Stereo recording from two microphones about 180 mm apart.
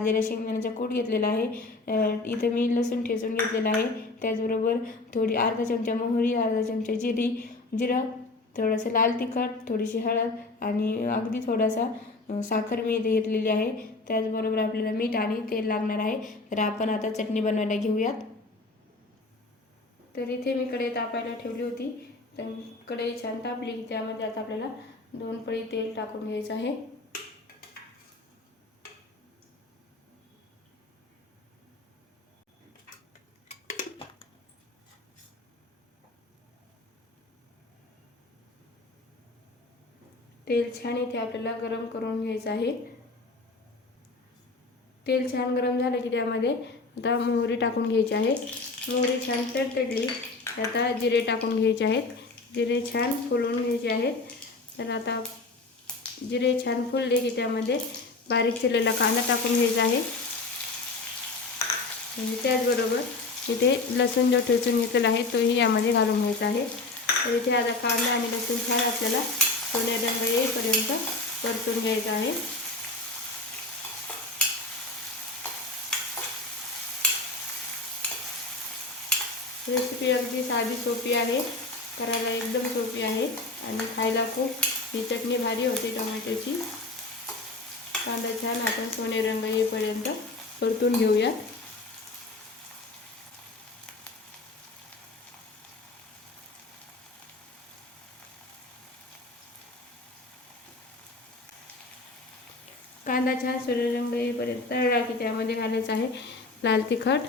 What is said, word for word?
भाजलेल्या शेंगदाण्याचा कूट घेतलेला आहे, इथं मी लसूण ठेचून घेतलेला आहे, त्याचबरोबर थोडी अर्धा चमचा मोहरी, अर्धा चमचा जिरी जिरं थोडंसं लाल तिखट, थोडीशी हळद आणि अगदी थोडासा साखर मी इथे घेतलेली आहे, त्याचबरोबर आपल्याला मीठ आणि तेल लागणार आहे। तर आपण आता चटणी बनवायला घेऊयात। तर इथे मी कढई तापायला ठेवली होती, तर कढई छान तापली की त्यामध्ये आता आपल्याला दोन पळी तेल टाकून घ्यायचं आहे। तेल छान इथे आपल्याला गरम करून घ्यायचं आहे। तेल छान गरम झालं की त्यामध्ये आता मोहरी टाकून घ्यायची आहे। मोहरी छान तडतडली आता जिरे टाकून घ्यायचे आहेत, जिरे छान फुलवून घ्यायचे आहेत। तर आता जिरे छान फुलले की त्यामध्ये बारीक चिरलेला कांदा टाकून घ्यायचा आहे, आणि त्याचबरोबर इथे लसूण जो ठेचून घेतलेला आहे तोही यामध्ये घालून घ्यायचा आहे। तर इथे आता कांदा आणि लसूण छान आपल्याला सोनेरी रंग येईपर्यंत परतून घ्यायचा आहे। रेसिपी अगदी साधी सोपी आहे, करायला एकदम सोपी आहे आणि खायला खूप ही चटणी भारी होती टोमॅटोची। कांदा छान आपण सोनेरी रंग येईपर्यंत परतून घेऊया। कांदा छान सोनेरी रंग येईपर्यंत तळला की त्यामध्ये घालायचं आहे लाल तिखट,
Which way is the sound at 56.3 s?
70° left (ahead or behind).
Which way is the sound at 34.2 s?
25° left (ahead or behind).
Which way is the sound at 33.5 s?
45° left (ahead or behind).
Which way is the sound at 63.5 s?
75° left (ahead or behind).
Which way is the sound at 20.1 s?
60° left (ahead or behind).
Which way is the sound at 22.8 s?
65° left (ahead or behind).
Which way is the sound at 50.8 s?
70° left (ahead or behind).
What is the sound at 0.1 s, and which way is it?
A woman's voice, 45° left (ahead or behind).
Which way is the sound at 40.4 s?
60° left (ahead or behind).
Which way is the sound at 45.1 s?
65° left (ahead or behind).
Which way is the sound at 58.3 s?
75° left (ahead or behind).